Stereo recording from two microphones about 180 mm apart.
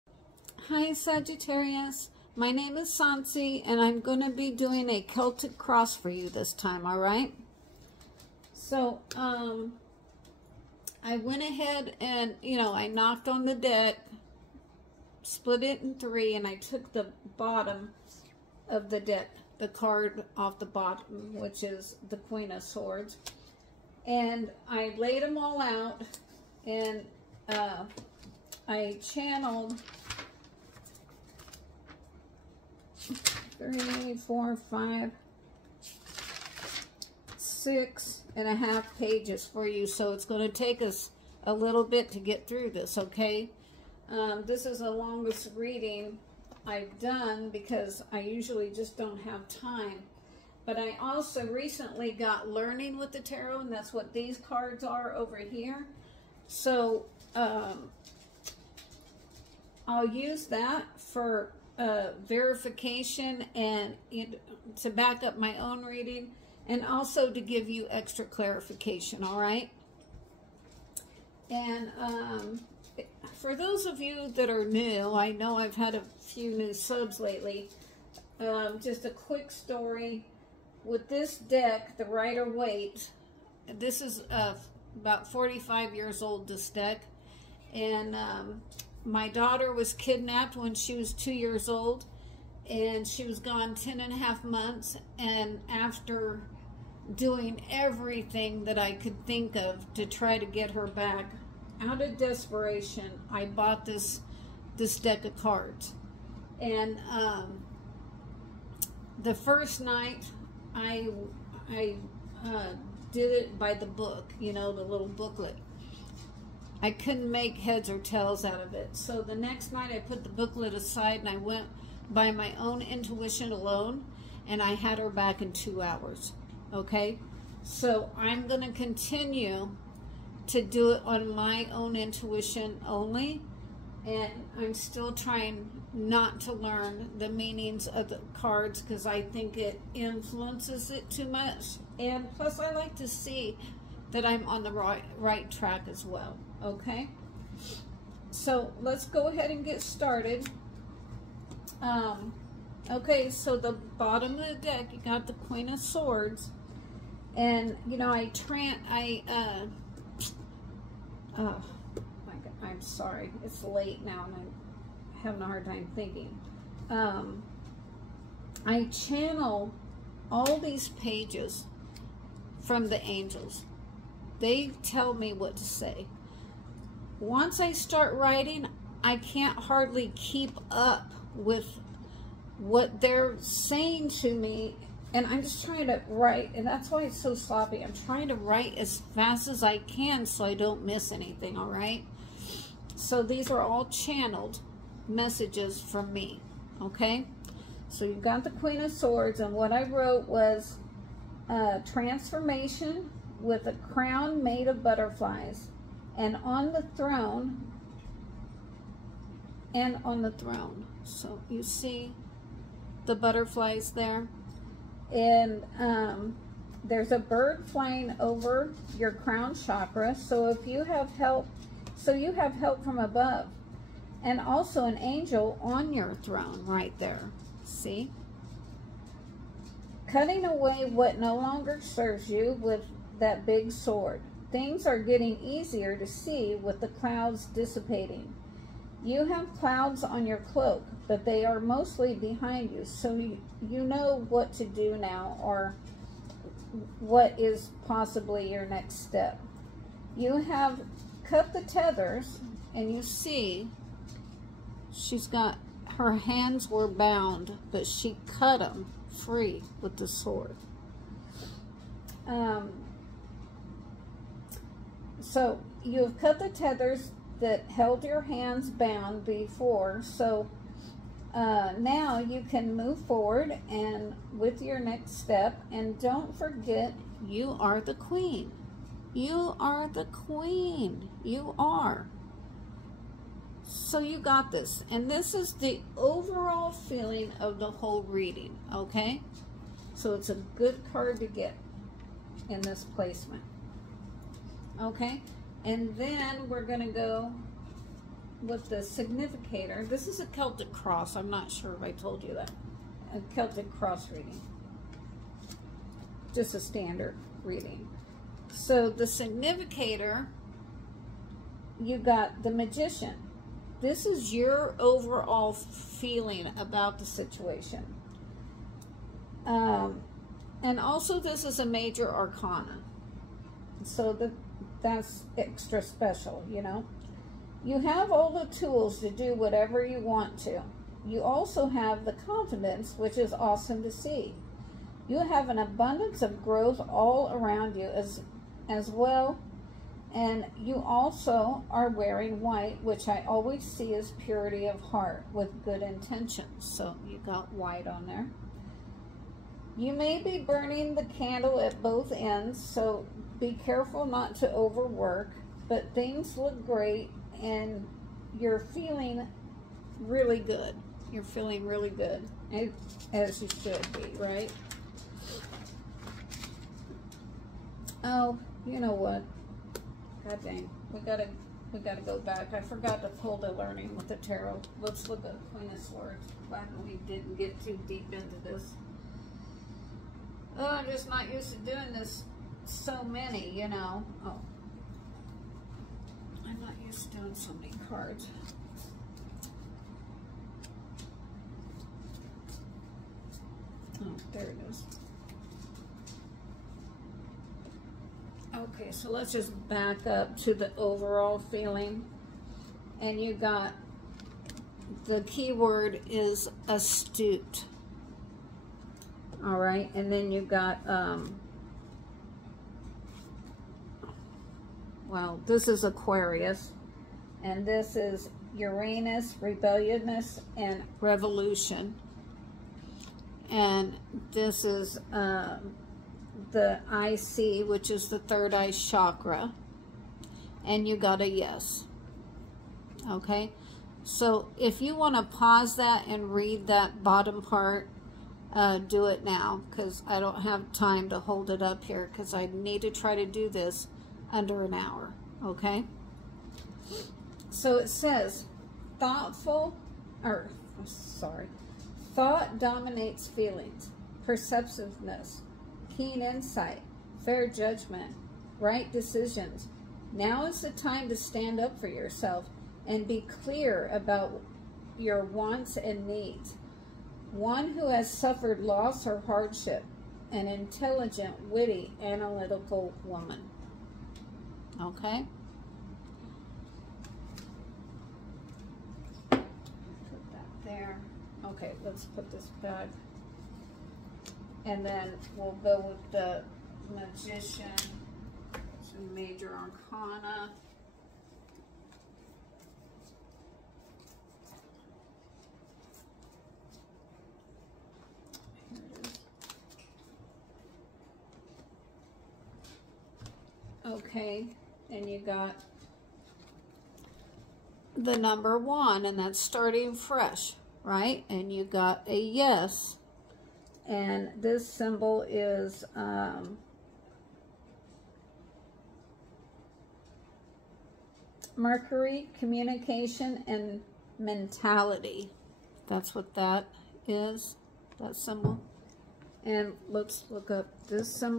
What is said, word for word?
Hi Sagittarius, my name is Sansi and I'm going to be doing a Celtic cross for you this time, all right? So, um, I went ahead and, you know, I knocked on the deck, split it in three, and I took the bottom of the deck, the card off the bottom, which is the Queen of Swords. And I laid them all out, and uh, I channeled three, four, five, six and a half pages for you. So it's going to take us a little bit to get through this, okay? Um, this is the longest reading I've done because I usually just don't have time. But I also recently got Learning with the Tarot, and that's what these cards are over here. So um, I'll use that for uh, verification and it, to back up my own reading, and also to give you extra clarification, all right? And um, for those of you that are new, I know I've had a few new subs lately, um, just a quick story. With this deck, the Rider-Waite, this is uh, about forty-five years old, this deck. And um, my daughter was kidnapped when she was two years old. And she was gone ten and a half months. And after doing everything that I could think of to try to get her back, out of desperation, I bought this, this deck of cards. And um, the first night, I, I uh, did it by the book, you know, the little booklet. I couldn't make heads or tails out of it. So the next night I put the booklet aside and I went by my own intuition alone, and I had her back in two hours, okay? So I'm going to continue to do it on my own intuition only, and I'm still trying not to learn the meanings of the cards because I think it influences it too much. And plus I like to see that I'm on the right, right track as well, okay? So let's go ahead and get started. Um, okay, so the bottom of the deck, you got the Queen of Swords. And, you know, I, tran I uh, oh, my God, I'm sorry, it's late now and I'm having a hard time thinking. Um, I channel all these pages from the angels. They tell me what to say. Once I start writing, I can't hardly keep up with what they're saying to me, and I'm just trying to write, and that's why it's so sloppy. I'm trying to write as fast as I can so I don't miss anything, all right? So these are all channeled messages from me, okay? So you've got the Queen of Swords, and what I wrote was uh, transformation with a crown made of butterflies, and on the throne, and on the throne. So you see the butterflies there, and um, there's a bird flying over your crown chakra. So if you have help, so you have help from above. And also an angel on your throne right there. See? Cutting away what no longer serves you with that big sword. Things are getting easier to see with the clouds dissipating. You have clouds on your cloak, but they are mostly behind you. So you, you know what to do now, or what is possibly your next step. You have cut the tethers, and you see she's got, her hands were bound, but she cut them free with the sword. Um, so you have cut the tethers that held your hands bound before. So uh, now you can move forward and with your next step. And don't forget, you are the queen. You are the queen. You are. So you got this, and this is the overall feeling of the whole reading, okay? So it's a good card to get in this placement, okay? And then we're going to go with the significator. This is a Celtic cross. I'm not sure if I told you that. A Celtic cross reading. Just a standard reading. So the significator, you got the Magician. This is your overall feeling about the situation. Um, and also this is a major arcana. So the, that's extra special, you know. You have all the tools to do whatever you want to. You also have the confidence, which is awesome to see. You have an abundance of growth all around you as, as well. And you also are wearing white, which I always see as purity of heart with good intentions. So you got white on there. You may be burning the candle at both ends, so be careful not to overwork. But things look great, and you're feeling really good. You're feeling really good, as you should be, right? Oh, you know what? God dang, we gotta, we gotta go back. I forgot to pull the learning with the tarot. Let's look at Queen of Swords. Glad we didn't get too deep into this. Oh, I'm just not used to doing this so many, you know. Oh, I'm not used to doing so many cards. Oh, there it is. Okay, so let's just back up to the overall feeling. And you got, the key word is astute. All right, and then you got, um, well, this is Aquarius. And this is Uranus, rebelliousness, and revolution. And this is um, the I C, which is the third eye chakra. And you got a yes. Okay? So if you want to pause that and read that bottom part, uh, do it now, because I don't have time to hold it up here, because I need to try to do this under an hour. Okay? So it says, thoughtful, or, sorry, thought dominates feelings, perceptiveness, keen insight, fair judgment, right decisions. Now is the time to stand up for yourself and be clear about your wants and needs. One who has suffered loss or hardship, an intelligent, witty, analytical woman. Okay? Put that there. Okay, let's put this back. And then we'll go with the Magician, some major arcana. Here it is. Okay, and you got the number one, and that's starting fresh, right? And you got a yes. And this symbol is um, Mercury, communication, and mentality. That's what that is, that symbol. And let's look up this symbol.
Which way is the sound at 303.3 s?
30° left (ahead or behind).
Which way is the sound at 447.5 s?
30° left (ahead or behind).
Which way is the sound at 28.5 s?
25° left (ahead or behind).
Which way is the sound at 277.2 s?
30° left (ahead or behind).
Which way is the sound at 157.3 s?
20° left (ahead or behind).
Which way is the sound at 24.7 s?
35° left (ahead or behind).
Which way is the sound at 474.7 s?
30° left (ahead or behind).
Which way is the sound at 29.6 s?
5° right (ahead or behind).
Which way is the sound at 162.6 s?
35° left (ahead or behind).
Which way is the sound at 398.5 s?
45° left (ahead or behind).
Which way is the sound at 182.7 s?
30° left (ahead or behind).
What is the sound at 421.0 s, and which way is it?
Speech, 30° left (ahead or behind).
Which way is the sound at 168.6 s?
30° left (ahead or behind).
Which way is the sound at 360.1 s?
30° left (ahead or behind).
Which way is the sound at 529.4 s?
20° left (ahead or behind).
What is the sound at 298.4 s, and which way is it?
A woman's voice, 35° left (ahead or behind).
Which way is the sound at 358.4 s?
20° left (ahead or behind).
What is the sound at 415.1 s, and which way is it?
Speech, 20° left (ahead or behind).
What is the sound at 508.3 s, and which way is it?
A woman's voice, 30° left (ahead or behind).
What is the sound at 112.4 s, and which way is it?
A woman's voice, 40° left (ahead or behind).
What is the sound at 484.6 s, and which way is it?
A woman's voice, 30° left (ahead or behind).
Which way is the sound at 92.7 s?
40° left (ahead or behind).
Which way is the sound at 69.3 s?
30° left (ahead or behind).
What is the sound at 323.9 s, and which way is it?
A woman's voice, 25° left (ahead or behind).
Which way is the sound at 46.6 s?
35° left (ahead or behind).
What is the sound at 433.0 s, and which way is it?
A woman's voice, 30° left (ahead or behind).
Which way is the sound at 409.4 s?
25° left (ahead or behind).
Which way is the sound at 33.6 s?
25° left (ahead or behind).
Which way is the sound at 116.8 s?
35° left (ahead or behind).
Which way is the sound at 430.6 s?
30° left (ahead or behind).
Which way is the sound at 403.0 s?
30° left (ahead or behind).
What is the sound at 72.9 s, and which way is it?
A woman's voice, 40° left (ahead or behind).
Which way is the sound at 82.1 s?
40° left (ahead or behind).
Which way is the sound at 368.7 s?
20° left (ahead or behind).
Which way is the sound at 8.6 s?
30° left (ahead or behind).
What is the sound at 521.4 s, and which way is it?
A woman's voice, 15° left (ahead or behind).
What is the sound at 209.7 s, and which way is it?
A woman's voice, 20° left (ahead or behind).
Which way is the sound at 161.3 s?
35° left (ahead or behind).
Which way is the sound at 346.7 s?
35° left (ahead or behind).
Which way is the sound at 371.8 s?
35° left (ahead or behind).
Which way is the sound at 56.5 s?
35° left (ahead or behind).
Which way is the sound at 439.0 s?
30° left (ahead or behind).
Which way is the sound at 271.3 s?
20° left (ahead or behind).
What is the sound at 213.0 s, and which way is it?
A woman's voice, 30° left (ahead or behind).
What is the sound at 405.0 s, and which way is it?
A woman's voice, 30° left (ahead or behind).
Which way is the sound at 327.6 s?
25° left (ahead or behind).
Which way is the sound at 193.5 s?
30° left (ahead or behind).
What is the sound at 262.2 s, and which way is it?
A woman's voice, 20° left (ahead or behind).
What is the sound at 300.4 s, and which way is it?
A woman's voice, 35° left (ahead or behind).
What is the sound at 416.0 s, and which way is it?
A woman's voice, 20° left (ahead or behind).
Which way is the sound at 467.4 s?
25° left (ahead or behind).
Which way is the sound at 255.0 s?
25° left (ahead or behind).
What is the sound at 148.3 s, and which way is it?
A woman's voice, 30° left (ahead or behind).